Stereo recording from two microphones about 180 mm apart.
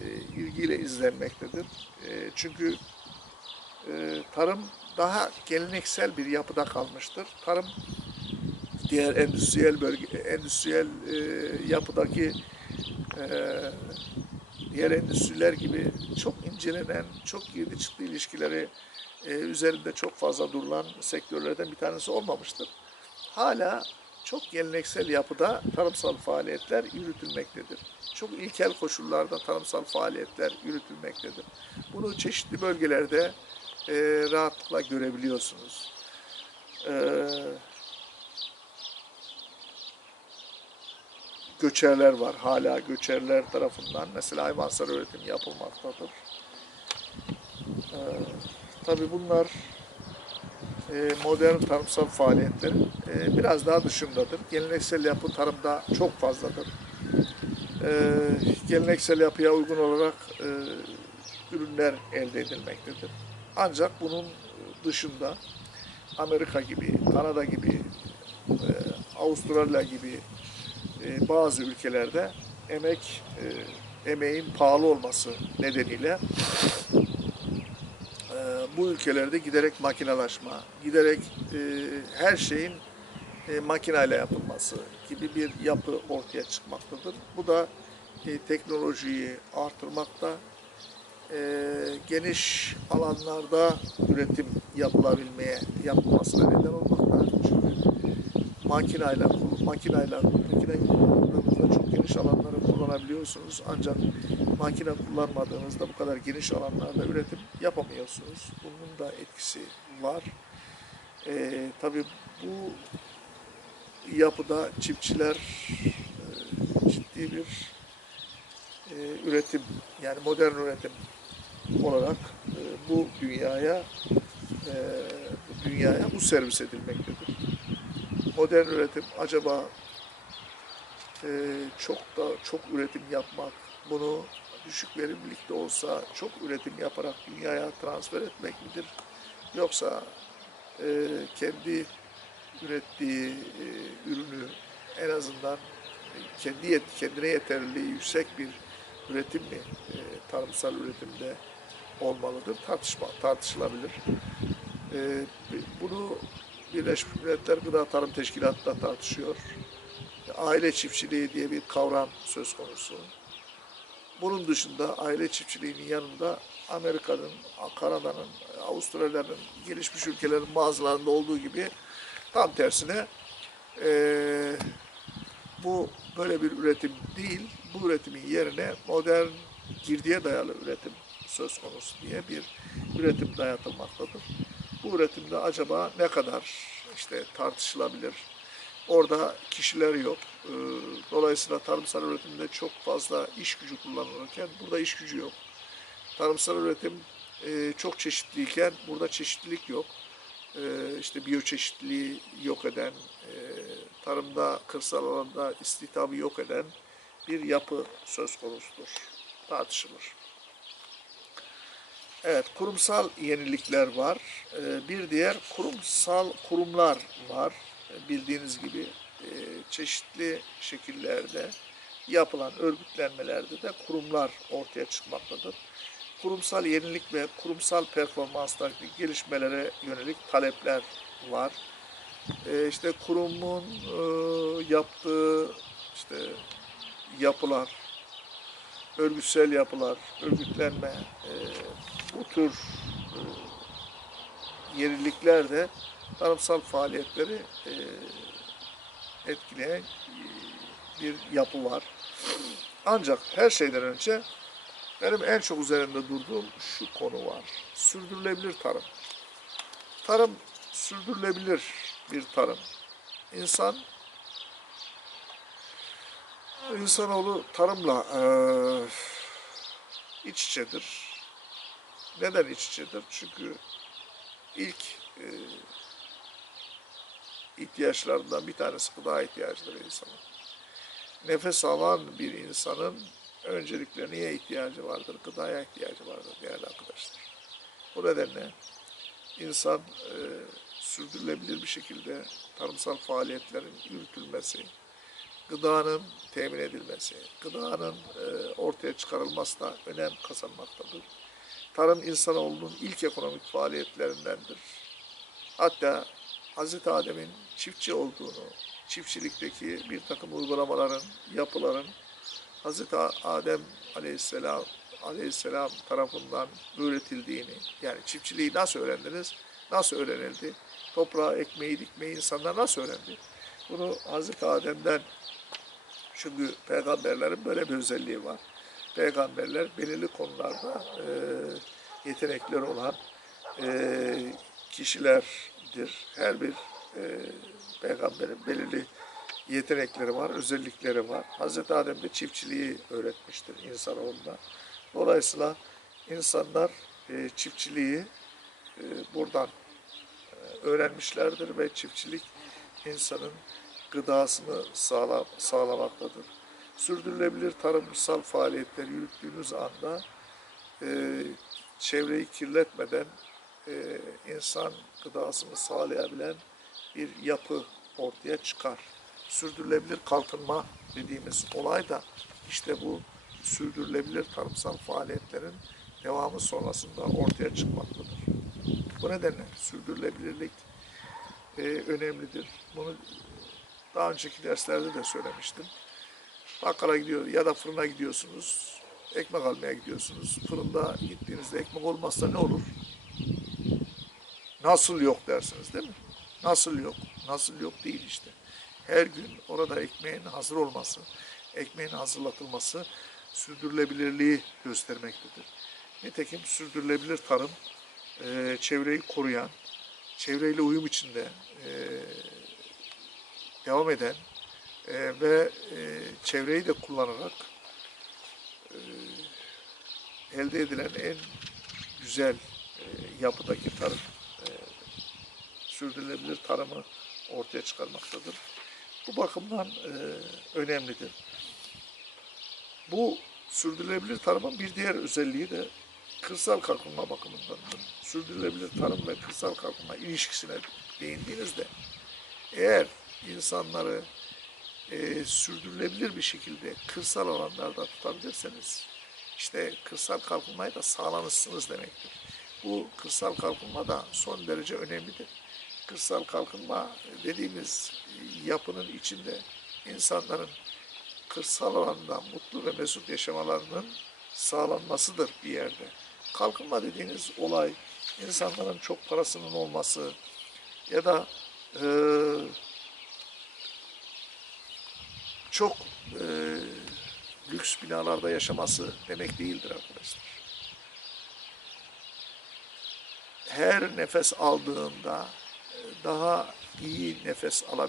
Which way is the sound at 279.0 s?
5° right (ahead or behind).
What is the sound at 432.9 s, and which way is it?
Speech, 5° right (ahead or behind).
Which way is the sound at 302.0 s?
5° right (ahead or behind).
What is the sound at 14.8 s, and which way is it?
Speech, 5° right (ahead or behind).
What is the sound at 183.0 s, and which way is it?
Speech, 5° right (ahead or behind).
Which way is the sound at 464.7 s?
15° right (ahead or behind).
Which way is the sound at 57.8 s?
5° right (ahead or behind).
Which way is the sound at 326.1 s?
5° right (ahead or behind).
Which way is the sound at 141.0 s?
5° right (ahead or behind).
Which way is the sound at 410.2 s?
5° right (ahead or behind).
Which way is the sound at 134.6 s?
5° right (ahead or behind).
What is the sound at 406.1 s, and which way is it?
Speech, 5° right (ahead or behind).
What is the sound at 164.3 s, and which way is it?
Speech, 5° right (ahead or behind).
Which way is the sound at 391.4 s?
Centre (ahead or behind).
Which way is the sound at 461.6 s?
15° right (ahead or behind).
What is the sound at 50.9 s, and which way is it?
Speech, 5° right (ahead or behind).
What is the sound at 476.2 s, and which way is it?
Bird, 10° right (ahead or behind).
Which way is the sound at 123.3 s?
5° right (ahead or behind).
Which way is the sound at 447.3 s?
15° right (ahead or behind).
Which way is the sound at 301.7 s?
5° right (ahead or behind).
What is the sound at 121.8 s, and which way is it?
Speech, 15° right (ahead or behind).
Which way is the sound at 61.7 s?
5° right (ahead or behind).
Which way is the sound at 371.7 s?
5° right (ahead or behind).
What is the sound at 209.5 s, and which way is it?
Speech, 5° right (ahead or behind).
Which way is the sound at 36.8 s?
5° right (ahead or behind).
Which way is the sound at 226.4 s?
5° right (ahead or behind).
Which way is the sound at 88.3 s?
Centre (ahead or behind).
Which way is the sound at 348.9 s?
5° right (ahead or behind).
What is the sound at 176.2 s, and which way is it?
Speech, 5° right (ahead or behind).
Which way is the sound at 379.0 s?
5° right (ahead or behind).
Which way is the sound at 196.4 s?
5° right (ahead or behind).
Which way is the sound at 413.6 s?
5° right (ahead or behind).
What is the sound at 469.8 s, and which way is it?
Speech, centre (ahead or behind).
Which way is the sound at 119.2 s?
5° right (ahead or behind).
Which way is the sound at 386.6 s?
5° right (ahead or behind).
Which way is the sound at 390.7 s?
15° right (ahead or behind).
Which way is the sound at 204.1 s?
5° right (ahead or behind).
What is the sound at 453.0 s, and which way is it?
Speech, 5° right (ahead or behind).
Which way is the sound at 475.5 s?
Centre (ahead or behind).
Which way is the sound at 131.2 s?
5° right (ahead or behind).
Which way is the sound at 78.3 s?
5° right (ahead or behind).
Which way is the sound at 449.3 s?
Centre (ahead or behind).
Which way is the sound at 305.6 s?
5° right (ahead or behind).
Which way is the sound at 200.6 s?
5° right (ahead or behind).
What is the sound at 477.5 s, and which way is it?
Speech, 5° right (ahead or behind).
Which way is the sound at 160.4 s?
5° right (ahead or behind).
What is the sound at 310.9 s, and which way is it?
Speech, centre (ahead or behind).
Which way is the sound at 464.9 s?
Centre (ahead or behind).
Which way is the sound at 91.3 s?
5° right (ahead or behind).